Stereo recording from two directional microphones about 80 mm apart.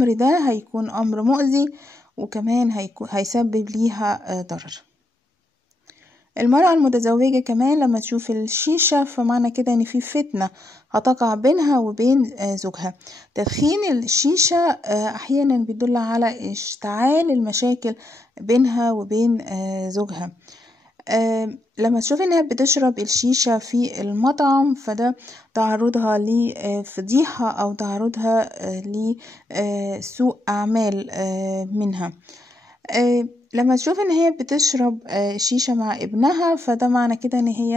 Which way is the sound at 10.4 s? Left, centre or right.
Right.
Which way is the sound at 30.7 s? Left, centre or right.
Right.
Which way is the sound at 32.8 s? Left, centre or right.
Right.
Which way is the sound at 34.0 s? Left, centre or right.
Right.